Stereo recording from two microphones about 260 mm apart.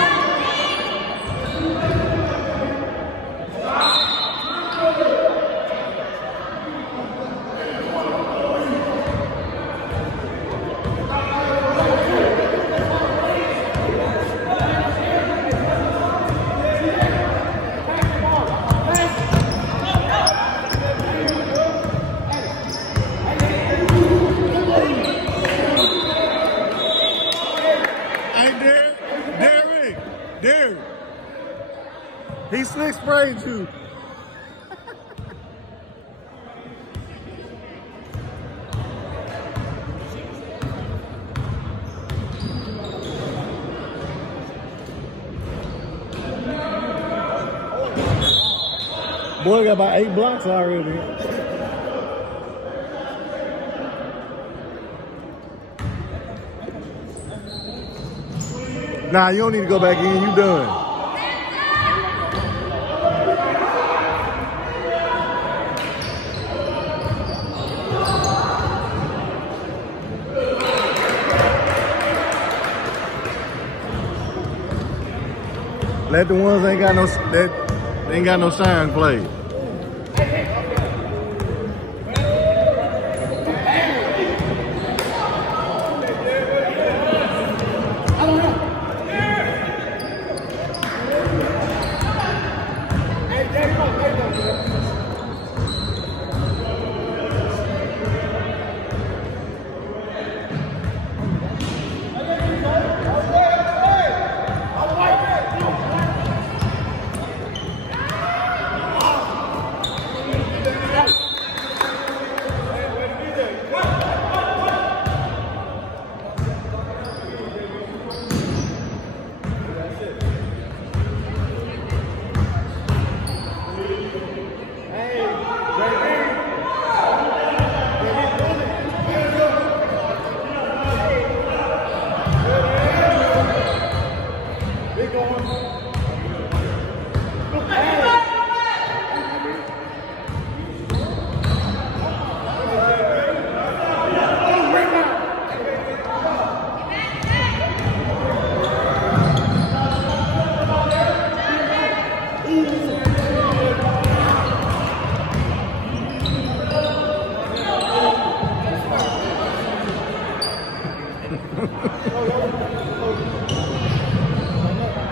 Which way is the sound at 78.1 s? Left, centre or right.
Centre.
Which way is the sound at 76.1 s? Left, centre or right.
Centre.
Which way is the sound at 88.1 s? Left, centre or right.
Right.